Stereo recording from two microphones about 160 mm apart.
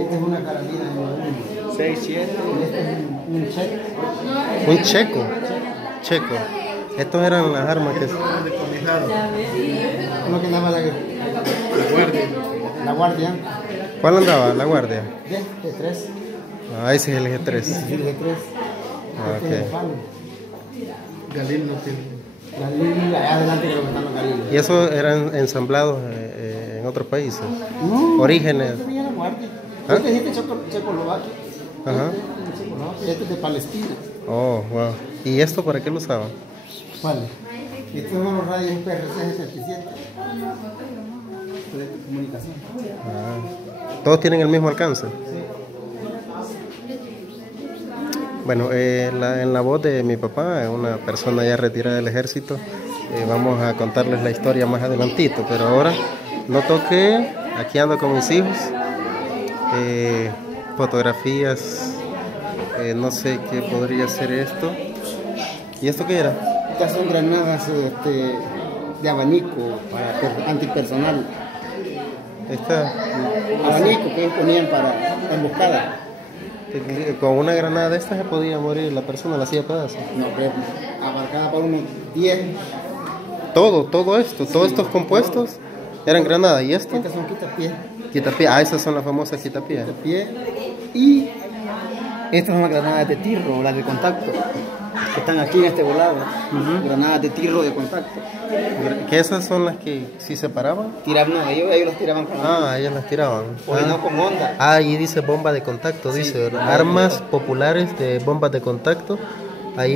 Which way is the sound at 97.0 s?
70° right (ahead or behind).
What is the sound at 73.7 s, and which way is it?
Speech, 70° right (ahead or behind).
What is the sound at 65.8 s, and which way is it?
Speech, 10° right (ahead or behind).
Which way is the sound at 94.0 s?
55° right (ahead or behind).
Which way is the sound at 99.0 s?
15° right (ahead or behind).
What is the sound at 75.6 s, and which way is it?
Speech, 75° right (ahead or behind).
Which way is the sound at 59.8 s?
Centre (ahead or behind).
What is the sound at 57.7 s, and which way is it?
A man's voice, centre (ahead or behind).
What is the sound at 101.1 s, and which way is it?
Speech, 70° right (ahead or behind).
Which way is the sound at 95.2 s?
60° right (ahead or behind).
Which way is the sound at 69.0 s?
70° right (ahead or behind).